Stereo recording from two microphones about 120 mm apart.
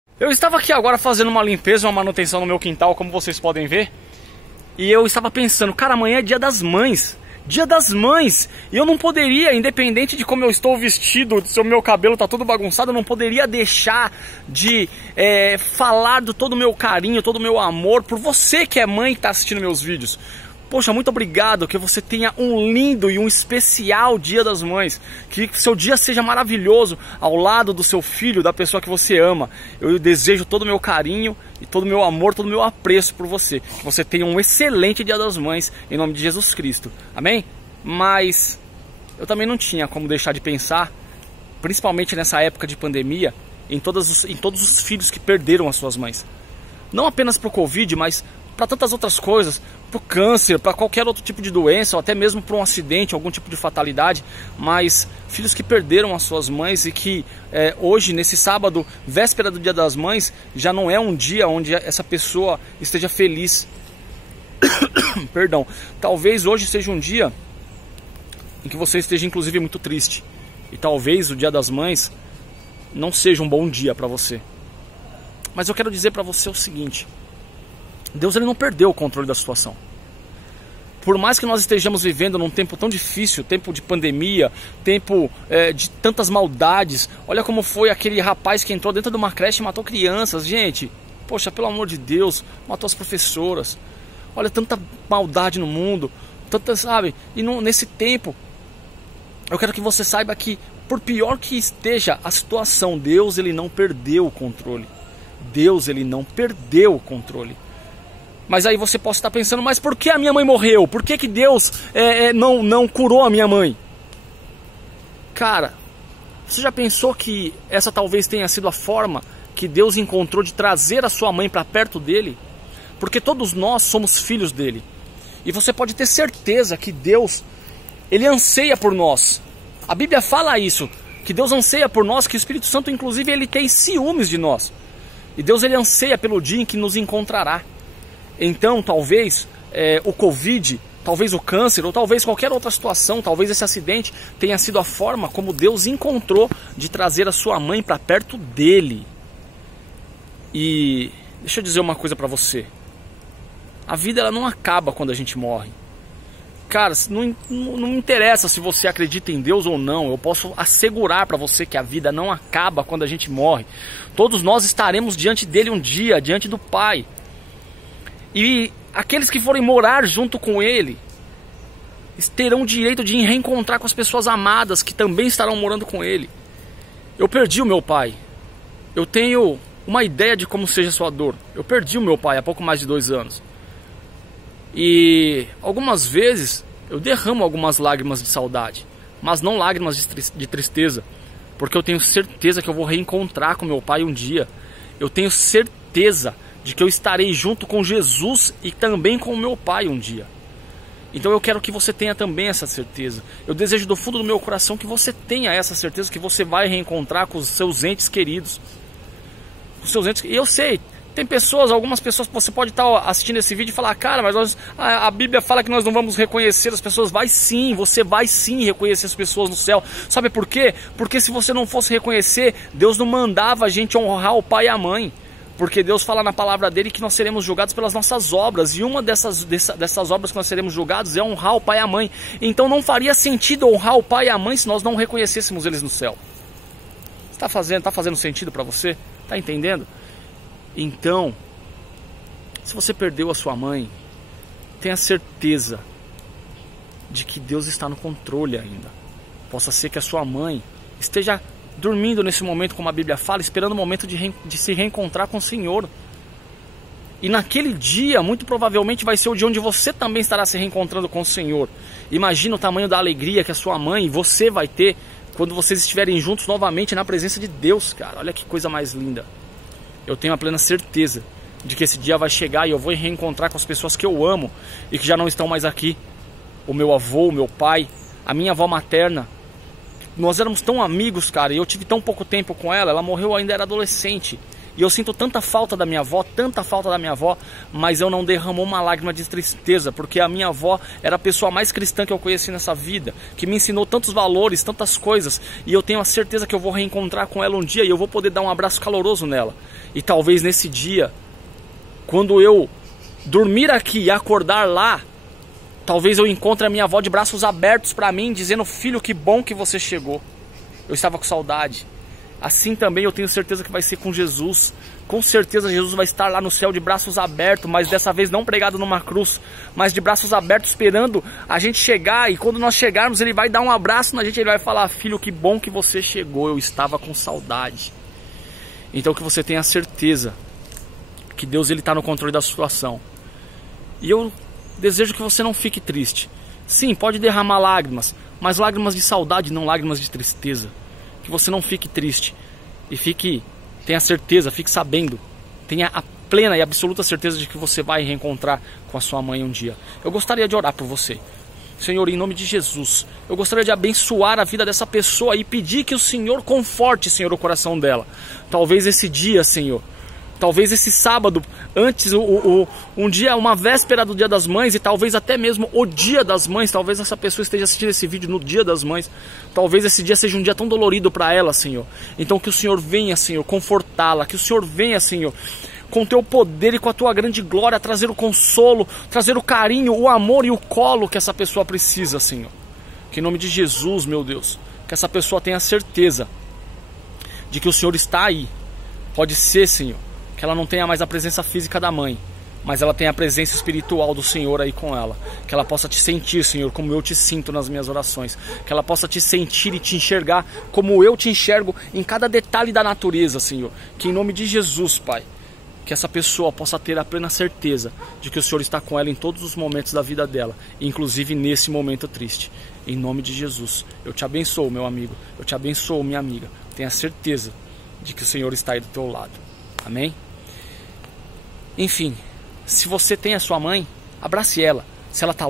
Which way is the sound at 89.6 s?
15° left (ahead or behind).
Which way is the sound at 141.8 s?
20° left (ahead or behind).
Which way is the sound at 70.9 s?
20° left (ahead or behind).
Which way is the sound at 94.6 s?
25° left (ahead or behind).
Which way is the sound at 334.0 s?
15° left (ahead or behind).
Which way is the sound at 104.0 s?
20° left (ahead or behind).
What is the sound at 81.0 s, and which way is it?
Speech, 20° left (ahead or behind).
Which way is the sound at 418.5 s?
25° left (ahead or behind).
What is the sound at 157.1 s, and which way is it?
Speech, 10° left (ahead or behind).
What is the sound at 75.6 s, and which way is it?
Speech, 20° left (ahead or behind).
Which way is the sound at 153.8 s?
5° left (ahead or behind).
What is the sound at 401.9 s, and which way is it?
Speech, 25° left (ahead or behind).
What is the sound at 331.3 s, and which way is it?
Speech, 10° left (ahead or behind).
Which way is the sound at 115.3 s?
20° left (ahead or behind).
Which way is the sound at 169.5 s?
10° left (ahead or behind).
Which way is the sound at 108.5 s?
15° left (ahead or behind).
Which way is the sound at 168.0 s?
10° left (ahead or behind).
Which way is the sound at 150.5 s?
10° left (ahead or behind).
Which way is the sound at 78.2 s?
20° left (ahead or behind).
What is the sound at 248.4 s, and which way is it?
Speech, 15° left (ahead or behind).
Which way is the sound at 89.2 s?
5° left (ahead or behind).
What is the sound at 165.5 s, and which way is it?
Speech, 10° left (ahead or behind).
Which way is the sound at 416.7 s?
20° left (ahead or behind).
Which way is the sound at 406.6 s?
20° left (ahead or behind).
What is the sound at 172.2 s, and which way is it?
Speech, 10° left (ahead or behind).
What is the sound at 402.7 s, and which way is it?
A man's voice, 5° left (ahead or behind).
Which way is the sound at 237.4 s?
20° left (ahead or behind).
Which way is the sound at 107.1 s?
15° left (ahead or behind).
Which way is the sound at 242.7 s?
20° left (ahead or behind).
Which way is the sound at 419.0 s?
10° left (ahead or behind).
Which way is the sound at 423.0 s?
25° left (ahead or behind).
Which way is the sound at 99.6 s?
20° left (ahead or behind).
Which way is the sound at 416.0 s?
10° left (ahead or behind).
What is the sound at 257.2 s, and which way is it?
Speech, 20° left (ahead or behind).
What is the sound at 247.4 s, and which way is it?
Speech, 25° left (ahead or behind).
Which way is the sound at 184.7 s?
10° left (ahead or behind).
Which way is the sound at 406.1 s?
Centre (ahead or behind).